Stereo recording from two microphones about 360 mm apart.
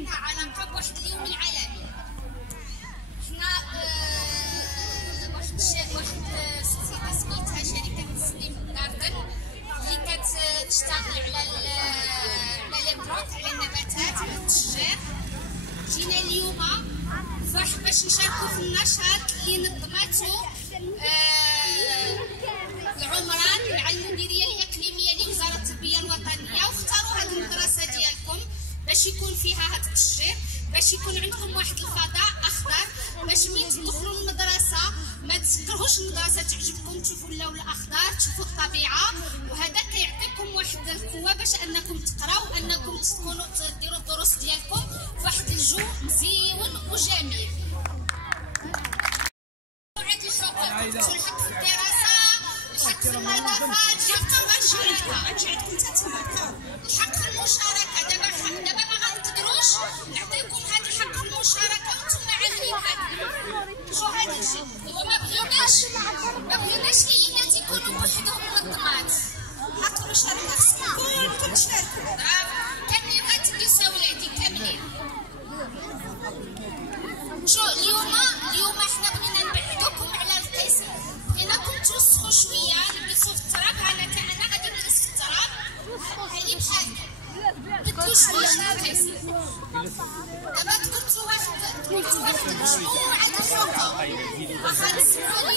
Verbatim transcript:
على نقرب واحد اليوم العالمي. حنا واحد واحد سوسيتي سميتها شركة سليم جاردن اللي كتشتغل على على لي بلونط، على النباتات، على التشجير. جينا اليوم فرح باش نشاركوا في النشاط اللي نظمته العمران مع المديريه الاقليميه لوزاره التربيه الوطنيه، واختاروا هذه المدرسه ديالكم باش يكون فيها هذا التشجير، باش يكون عندكم واحد الفضاء اخضر، باش ملي تدخلوا المدرسه ما تكرهوش المدرسه، تعجبكم تشوفوا اللون الاخضر، تشوفوا الطبيعه، وهذا كيعطيكم واحد القوه باش انكم تقراو، انكم تكونوا تديروا الدروس ديالكم في واحد الجو مزيون وجميل. هاد الحقوق الحق في الدراسه، الحق في النظافه، الحق في المشاركه، الحق في المشاركه. دابا دابا ما غنقدروش نعطيكم هذا الحق في المشاركه وانتم عاملين هذا. شو هذا الشيء؟ وما بغيناش ما بغيناش العيالات يكونوا بوحدهم منظمات. حق المشاركه خصكم كلكم تشاركوا. كاملين غتجلسوا ولادي كاملين. شو اليوم اليوم حنا بغينا نبعدوكم على القسم، بغيناكم توسخوا شويه، نجلسوا في التراب. انا كأنا غادي نجلس في التراب بحالي بحالكم، بدلوا شويه القسم. دابا ذكرتوا واحد ذكرتوا واحد المجموعه ديال الحقوق، واخا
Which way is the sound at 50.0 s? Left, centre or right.
Left.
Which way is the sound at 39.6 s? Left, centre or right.
Left.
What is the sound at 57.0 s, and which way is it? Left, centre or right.
Speech, left.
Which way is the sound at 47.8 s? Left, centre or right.
Left.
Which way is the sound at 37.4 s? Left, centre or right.
Left.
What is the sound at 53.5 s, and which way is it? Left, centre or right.
Speech, left.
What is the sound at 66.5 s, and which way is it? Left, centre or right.
A woman's voice, centre.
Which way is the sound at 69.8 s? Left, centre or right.
Centre.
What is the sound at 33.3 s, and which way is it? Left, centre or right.
Music, centre.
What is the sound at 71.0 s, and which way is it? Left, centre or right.
Speech, centre.